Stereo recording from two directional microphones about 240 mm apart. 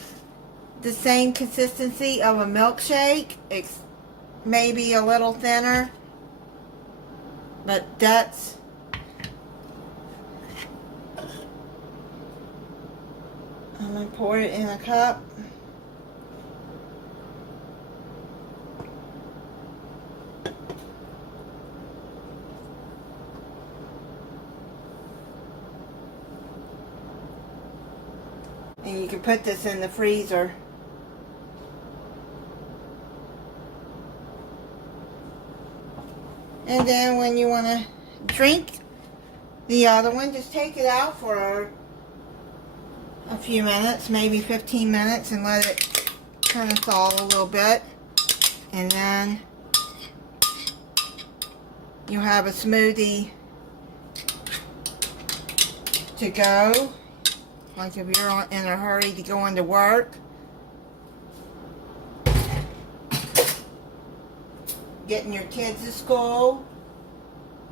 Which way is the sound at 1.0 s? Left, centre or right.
Right.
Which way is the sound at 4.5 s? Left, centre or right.
Right.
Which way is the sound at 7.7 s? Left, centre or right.
Right.